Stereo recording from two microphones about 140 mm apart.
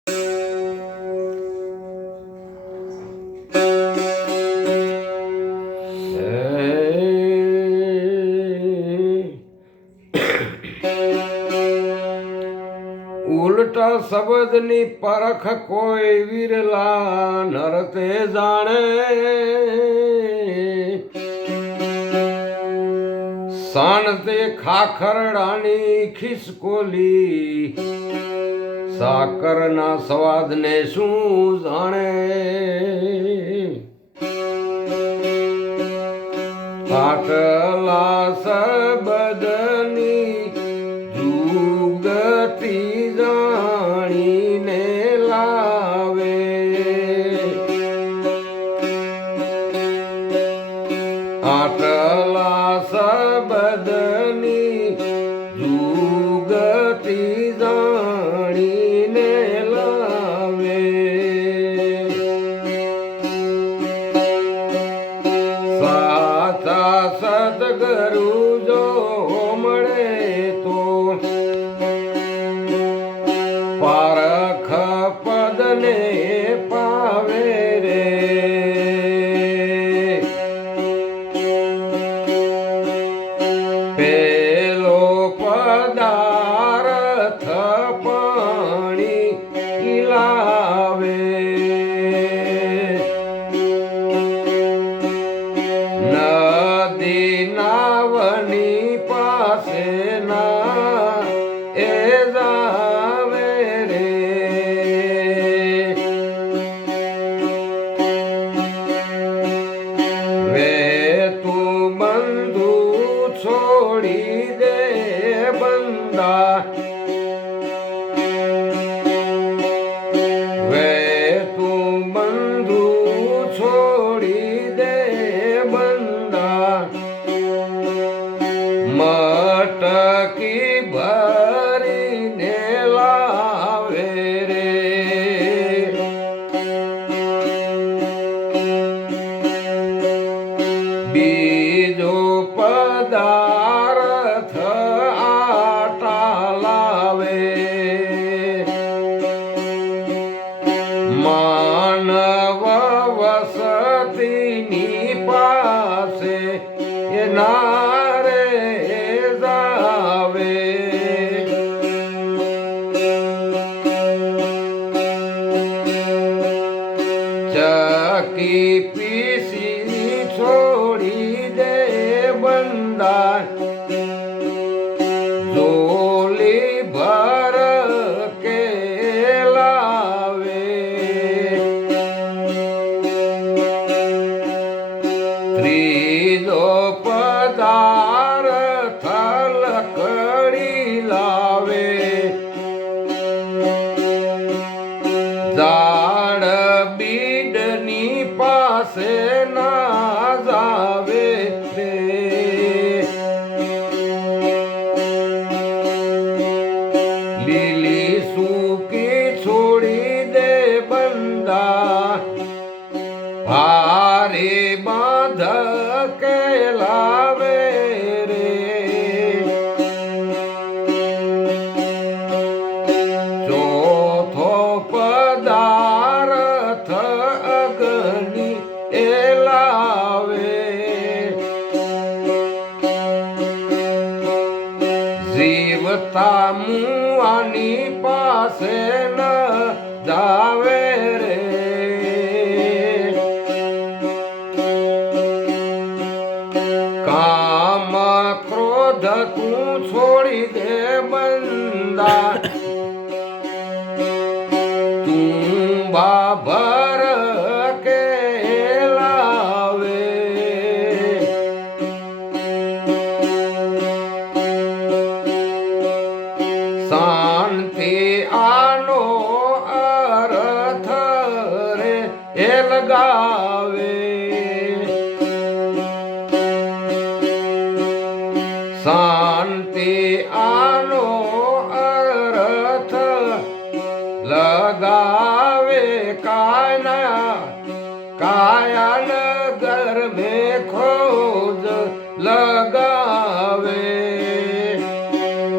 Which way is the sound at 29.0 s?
Centre (ahead or behind).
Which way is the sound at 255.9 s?
5° left (ahead or behind).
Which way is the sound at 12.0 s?
35° right (ahead or behind).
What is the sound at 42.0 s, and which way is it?
Music, centre (ahead or behind).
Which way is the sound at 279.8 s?
5° left (ahead or behind).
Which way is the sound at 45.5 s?
Centre (ahead or behind).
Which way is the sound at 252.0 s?
45° left (ahead or behind).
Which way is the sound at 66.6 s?
Centre (ahead or behind).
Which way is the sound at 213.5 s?
5° left (ahead or behind).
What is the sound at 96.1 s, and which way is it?
Music, 5° left (ahead or behind).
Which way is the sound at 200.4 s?
5° left (ahead or behind).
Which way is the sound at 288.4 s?
5° left (ahead or behind).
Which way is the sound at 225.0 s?
5° left (ahead or behind).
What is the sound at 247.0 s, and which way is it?
Mantra, 5° left (ahead or behind).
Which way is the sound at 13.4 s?
Centre (ahead or behind).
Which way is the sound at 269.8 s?
5° left (ahead or behind).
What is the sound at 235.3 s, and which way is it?
Music, 5° left (ahead or behind).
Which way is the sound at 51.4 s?
Centre (ahead or behind).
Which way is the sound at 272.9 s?
5° left (ahead or behind).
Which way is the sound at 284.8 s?
5° left (ahead or behind).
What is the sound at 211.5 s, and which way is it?
Music, 5° left (ahead or behind).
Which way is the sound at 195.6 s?
5° left (ahead or behind).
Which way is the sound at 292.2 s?
5° left (ahead or behind).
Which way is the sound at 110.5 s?
5° left (ahead or behind).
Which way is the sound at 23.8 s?
Centre (ahead or behind).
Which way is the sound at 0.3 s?
45° right (ahead or behind).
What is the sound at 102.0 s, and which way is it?
Music, 5° left (ahead or behind).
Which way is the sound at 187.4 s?
5° left (ahead or behind).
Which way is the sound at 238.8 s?
5° left (ahead or behind).